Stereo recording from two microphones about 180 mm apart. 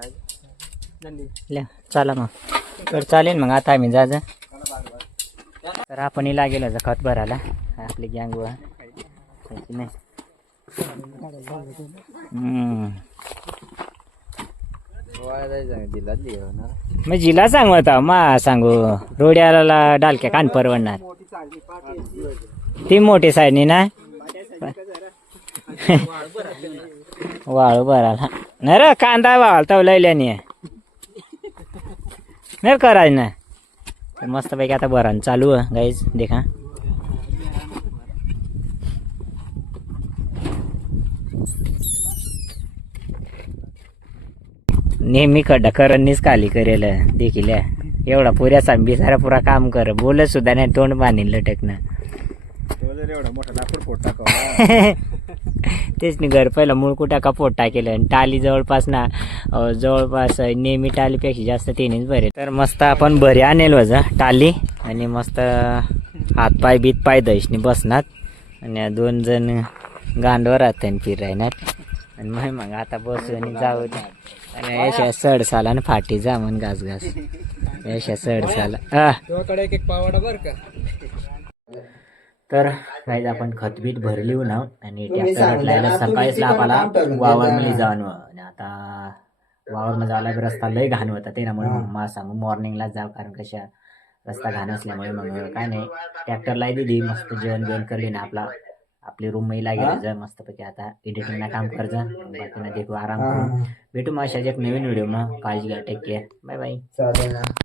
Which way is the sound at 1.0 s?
Centre (ahead or behind).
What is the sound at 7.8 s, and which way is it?
Speech, 20° left (ahead or behind).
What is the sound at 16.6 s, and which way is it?
Speech, 15° right (ahead or behind).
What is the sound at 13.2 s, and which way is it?
Walk, 10° left (ahead or behind).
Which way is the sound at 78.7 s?
5° right (ahead or behind).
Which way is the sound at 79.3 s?
45° left (ahead or behind).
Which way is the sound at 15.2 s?
60° right (ahead or behind).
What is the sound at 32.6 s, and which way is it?
Speech, 5° right (ahead or behind).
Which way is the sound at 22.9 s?
10° left (ahead or behind).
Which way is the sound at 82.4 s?
15° right (ahead or behind).